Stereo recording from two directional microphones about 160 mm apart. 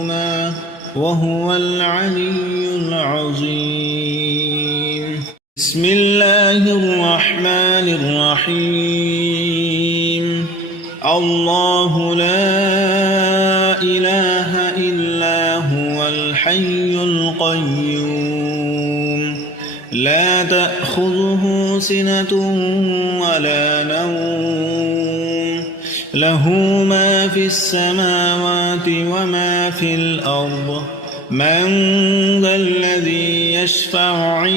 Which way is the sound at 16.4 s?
45° left (ahead or behind).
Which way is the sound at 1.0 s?
40° left (ahead or behind).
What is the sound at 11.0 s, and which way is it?
Mantra, 45° left (ahead or behind).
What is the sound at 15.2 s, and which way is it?
Music, 40° left (ahead or behind).